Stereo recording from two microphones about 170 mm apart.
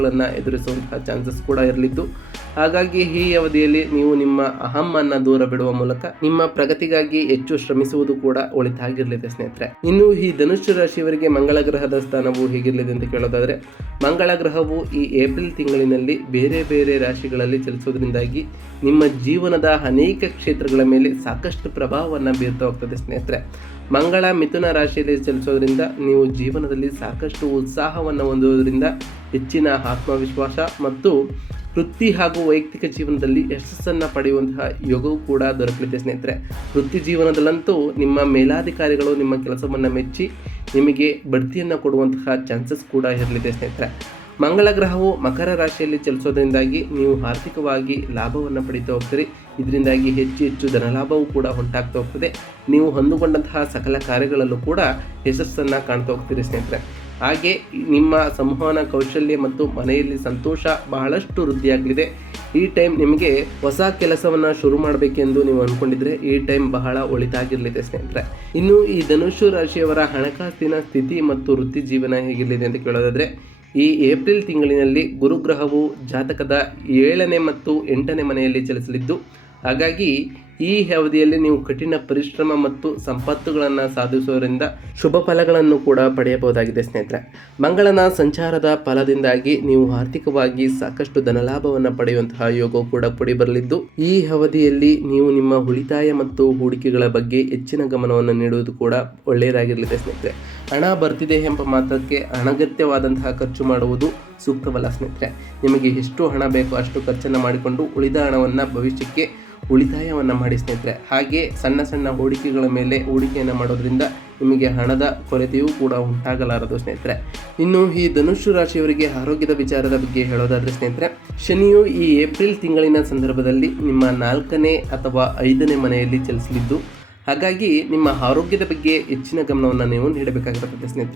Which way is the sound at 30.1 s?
Centre (ahead or behind).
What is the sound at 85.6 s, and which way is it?
Speech, centre (ahead or behind).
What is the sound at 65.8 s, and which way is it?
Speech, 15° right (ahead or behind).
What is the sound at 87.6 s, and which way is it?
Speech, 5° right (ahead or behind).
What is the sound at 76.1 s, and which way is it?
Speech, 10° right (ahead or behind).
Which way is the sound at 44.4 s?
10° right (ahead or behind).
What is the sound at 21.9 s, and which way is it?
Speech, 10° right (ahead or behind).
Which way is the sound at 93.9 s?
15° right (ahead or behind).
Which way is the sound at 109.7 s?
20° right (ahead or behind).